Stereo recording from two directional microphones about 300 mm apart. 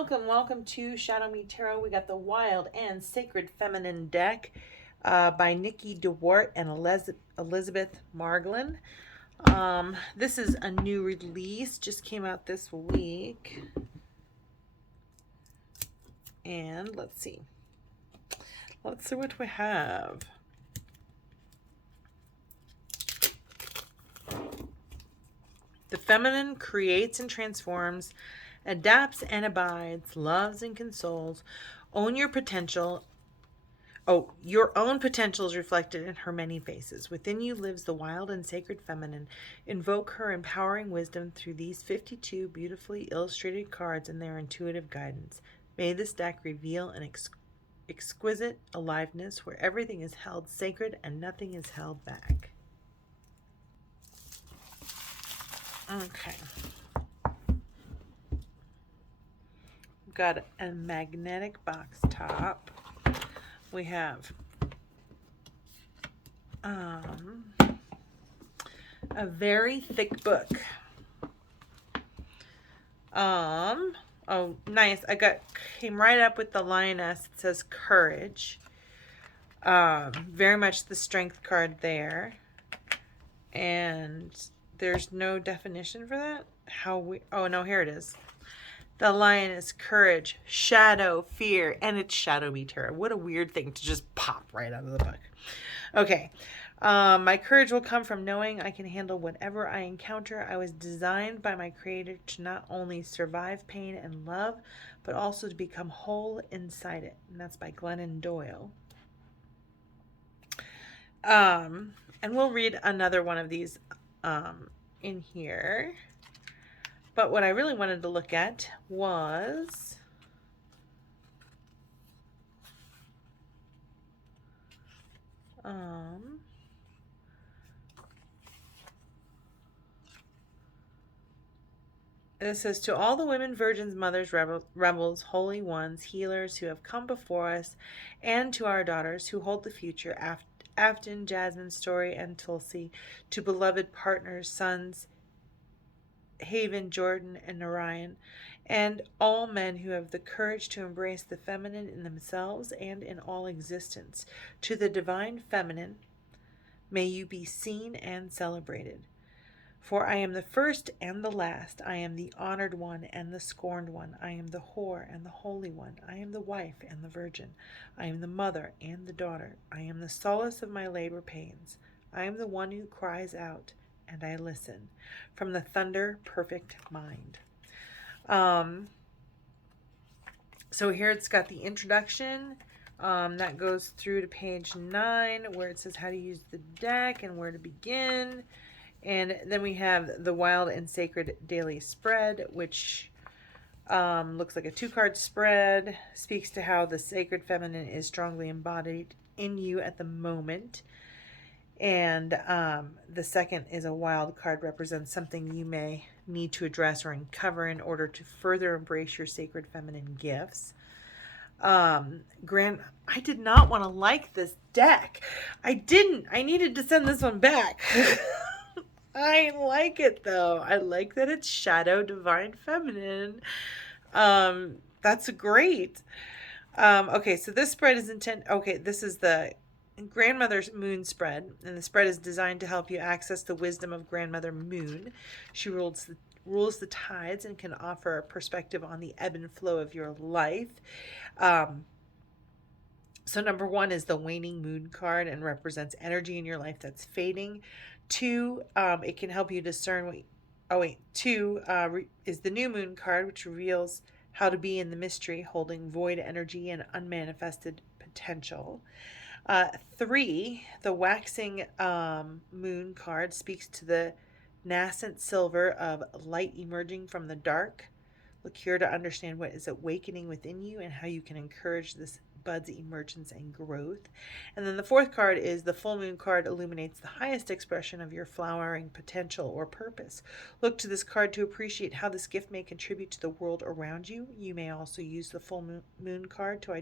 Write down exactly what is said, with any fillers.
Welcome, welcome to Shadow Me Tarot. We got the Wild and Sacred Feminine deck uh, by Nikki DeWart and Eliz Elizabeth Margolin. Um, this is a new release, just came out this week. And let's see. Let's see what we have. The feminine creates and transforms, adapts and abides, loves and consoles. Own your potential. Oh, your own potential is reflected in her many faces. Within you lives the wild and sacred feminine. Invoke her empowering wisdom through these fifty-two beautifully illustrated cards and their intuitive guidance. May this deck reveal an ex exquisite aliveness where everything is held sacred and nothing is held back. Okay. We've got a magnetic box top. We have um, a very thick book. Um, oh, nice. I got came right up with the lioness. It says courage. Um, very much the strength card there. And there's no definition for that. How we? Oh no, here it is. The lioness, courage, shadow, fear, and it's Shadow Me Tarot. What a weird thing to just pop right out of the book. Okay. Um, my courage will come from knowing I can handle whatever I encounter. I was designed by my creator to not only survive pain and love, but also to become whole inside it. And that's by Glennon Doyle. Um, and we'll read another one of these um, in here. But what I really wanted to look at was um, it says, to all the women, virgins, mothers, rebel, rebels, holy ones, healers who have come before us, and to our daughters who hold the future, Aft Afton, Jasmine, Story, and Tulsi, to beloved partners, sons, Haven, Jordan, and Narayan, and all men who have the courage to embrace the feminine in themselves and in all existence. To the divine feminine, may you be seen and celebrated. For I am the first and the last. I am the honored one and the scorned one. I am the whore and the holy one. I am the wife and the virgin. I am the mother and the daughter. I am the solace of my labor pains. I am the one who cries out, and I listen. From the Thunder Perfect Mind. Um, so here it's got the introduction. Um, that goes through to page nine, where it says how to use the deck and where to begin. And then we have the Wild and Sacred Daily Spread, which um, looks like a two-card spread. Speaks to how the sacred feminine is strongly embodied in you at the moment. And um, the second is a wild card, represents something you may need to address or uncover in order to further embrace your sacred feminine gifts. Um, Grant, I did not want to like this deck. I didn't. I needed to send this one back. I like it though. I like that it's Shadow Divine Feminine. Um, that's great. Um, okay, so this spread is intent. Okay, this is the Grandmother's Moon spread, and the spread is designed to help you access the wisdom of Grandmother Moon. She rules the, rules the tides and can offer a perspective on the ebb and flow of your life. Um, so number one is the waning moon card and represents energy in your life that's fading. Two, um, it can help you discern what, oh wait, two uh, re, is the new moon card, which reveals how to be in the mystery, holding void energy and unmanifested potential. Uh, three, the waxing um, moon card speaks to the nascent silver of light emerging from the dark. Look here to understand what is awakening within you and how you can encourage this bud's emergence and growth. And then the fourth card is the full moon card, illuminates the highest expression of your flowering potential or purpose. Look to this card to appreciate how this gift may contribute to the world around you. You may also use the full moon card to identify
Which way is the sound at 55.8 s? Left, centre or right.
Centre.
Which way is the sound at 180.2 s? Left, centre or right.
Centre.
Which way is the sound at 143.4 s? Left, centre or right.
Centre.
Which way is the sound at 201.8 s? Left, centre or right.
Centre.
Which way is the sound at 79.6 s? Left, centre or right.
Centre.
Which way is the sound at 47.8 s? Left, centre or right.
Centre.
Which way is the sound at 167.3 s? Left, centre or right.
Centre.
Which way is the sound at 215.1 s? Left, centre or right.
Centre.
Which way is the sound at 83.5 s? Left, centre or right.
Centre.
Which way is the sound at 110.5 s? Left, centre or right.
Centre.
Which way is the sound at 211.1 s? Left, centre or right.
Centre.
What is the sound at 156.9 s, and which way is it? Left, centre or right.
Speech, centre.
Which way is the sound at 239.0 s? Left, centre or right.
Centre.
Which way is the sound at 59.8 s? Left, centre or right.
Centre.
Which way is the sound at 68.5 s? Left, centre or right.
Centre.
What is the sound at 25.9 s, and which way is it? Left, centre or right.
Speech, centre.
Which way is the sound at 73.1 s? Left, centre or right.
Centre.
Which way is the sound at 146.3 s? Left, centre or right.
Centre.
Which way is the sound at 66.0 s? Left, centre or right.
Centre.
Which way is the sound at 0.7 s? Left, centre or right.
Centre.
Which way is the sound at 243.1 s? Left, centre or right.
Centre.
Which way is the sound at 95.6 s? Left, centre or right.
Centre.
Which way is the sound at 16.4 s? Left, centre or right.
Centre.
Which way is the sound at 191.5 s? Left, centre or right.
Centre.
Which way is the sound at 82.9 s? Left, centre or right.
Centre.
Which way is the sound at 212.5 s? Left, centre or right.
Centre.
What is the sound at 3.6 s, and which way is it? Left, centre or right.
Speech, centre.